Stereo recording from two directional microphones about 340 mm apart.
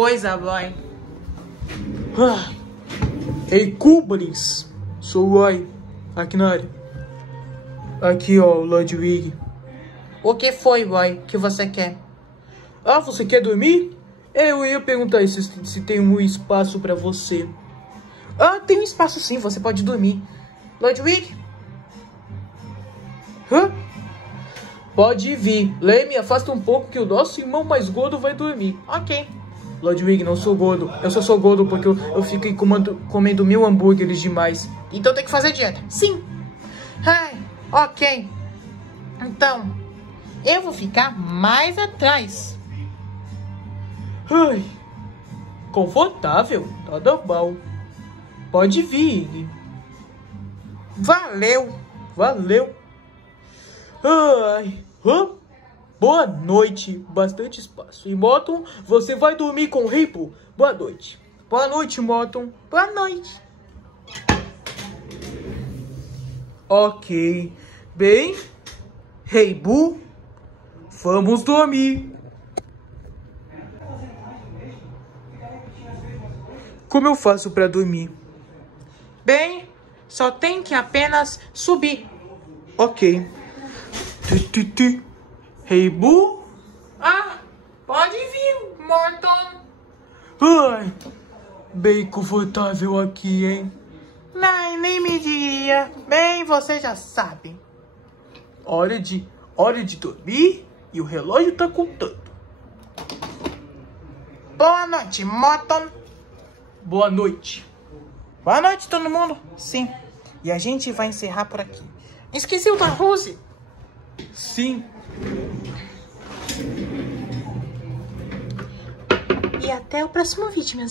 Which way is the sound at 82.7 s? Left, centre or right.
Centre.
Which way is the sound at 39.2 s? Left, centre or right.
Centre.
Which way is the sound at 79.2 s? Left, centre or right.
Centre.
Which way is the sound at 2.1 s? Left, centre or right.
Centre.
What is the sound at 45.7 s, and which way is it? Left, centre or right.
Speech, centre.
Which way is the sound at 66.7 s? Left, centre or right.
Centre.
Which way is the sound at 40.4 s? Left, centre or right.
Centre.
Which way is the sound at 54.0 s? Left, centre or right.
Centre.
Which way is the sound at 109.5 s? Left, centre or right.
Left.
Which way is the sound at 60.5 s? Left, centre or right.
Centre.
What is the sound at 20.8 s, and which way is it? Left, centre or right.
A man's voice, centre.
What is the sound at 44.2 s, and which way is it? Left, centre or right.
Speech, centre.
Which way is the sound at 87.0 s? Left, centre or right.
Centre.